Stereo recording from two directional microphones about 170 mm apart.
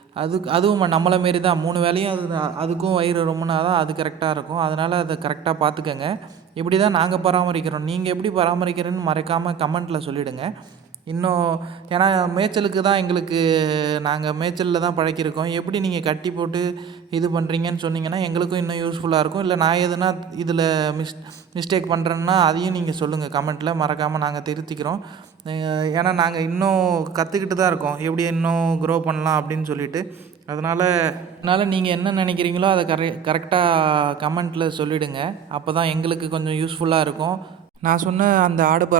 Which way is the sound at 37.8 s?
50° right (ahead or behind).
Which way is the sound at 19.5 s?
25° right (ahead or behind).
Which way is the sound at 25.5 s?
30° right (ahead or behind).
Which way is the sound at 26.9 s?
20° right (ahead or behind).